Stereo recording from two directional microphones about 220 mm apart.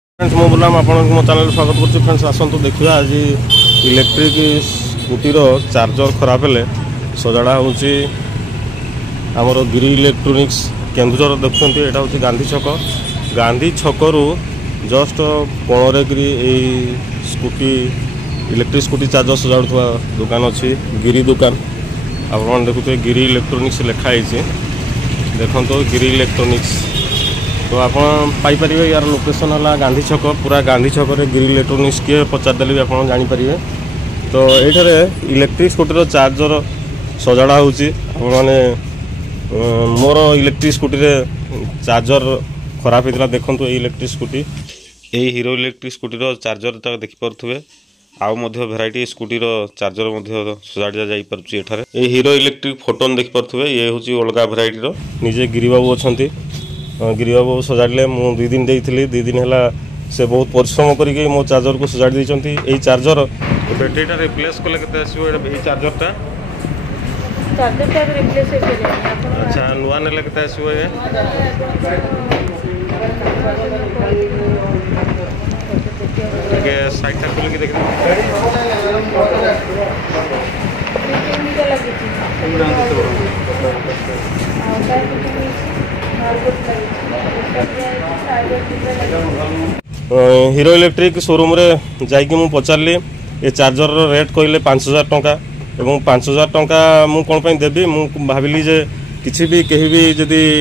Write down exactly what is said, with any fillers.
friends मो बोला आप मो चैनल स्वागत कर फ्रेंड्स आसतु देखा आज इलेक्ट्रिक स्कूटी चार्जर खराब है सजाड़ा हूँ आमर गिरी इलेक्ट्रोनिक्स केन्दुझर देखते यहाँ हूँ गांधी छक गांधी छकरू जस्ट कोणरे गिरी स्कूटी इलेक्ट्रिक स्कूटी चार्जर सजाड़ुवा दुकान अच्छी गिरी दुकान आप देखुए गिरी इलेक्ट्रोनिक्स लिखाई देखो गिरी इलेक्ट्रोनिक्स तो आप पाइपर यार लोकेशन है गांधी छक पूरा गांधी छक गिरी इलेक्ट्रोनिक्स किए पचारदेले भी आप जानीपर तो ये इलेक्ट्रिक स्कूटर चार्जर सजाड़ा होने मोर इलेक्ट्रिक स्कूटी चार्जर खराब होता देखो ये इलेक्ट्रिक स्कूटी यही हीरो इलेक्ट्रिक स्कूटी चार्जर देखिपे आउ भेराइटी स्कूटीर चार्जर सजाड़ा जापर ये हीरो इलेक्ट्रिक फोटोन देखिपे ये हूँ अलग भेराइटीर निजे गिरी बाबू अच्छा गिरी बाबू सजाड़े मुझे दुई दिन देती दुई दिन है से बहुत परिश्रम करके मो चार्जर को सजाड़ देती यही चार्जर बैटेरीटा रिप्लेस कले केते आसीबो एई चार्जरटा चार्जरटा रिप्लेस हो जाए अच्छा नुवा नेले केते आसीबो ए के साइड था खोल के देख हीरो इलेक्ट्रिक शोरूम रे जाइए मुझे पचारि ये चार्जर रेट कहले पांच हजार टंका एवं पांच हजार टंका मुझे कौन देवी मुझे भाविली जे किसी भी कहीं भी जदि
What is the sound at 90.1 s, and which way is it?
A man's voice, centre (ahead or behind).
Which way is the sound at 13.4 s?
5° right (ahead or behind).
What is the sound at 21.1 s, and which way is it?
Speech, 25° left (ahead or behind).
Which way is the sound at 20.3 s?
5° right (ahead or behind).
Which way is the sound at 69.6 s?
50° left (ahead or behind).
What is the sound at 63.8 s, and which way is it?
Speech, 70° left (ahead or behind).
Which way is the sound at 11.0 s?
10° right (ahead or behind).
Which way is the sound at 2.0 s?
20° right (ahead or behind).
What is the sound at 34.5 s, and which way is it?
Speech, 20° left (ahead or behind).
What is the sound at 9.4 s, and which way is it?
Speech, 20° right (ahead or behind).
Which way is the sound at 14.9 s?
10° right (ahead or behind).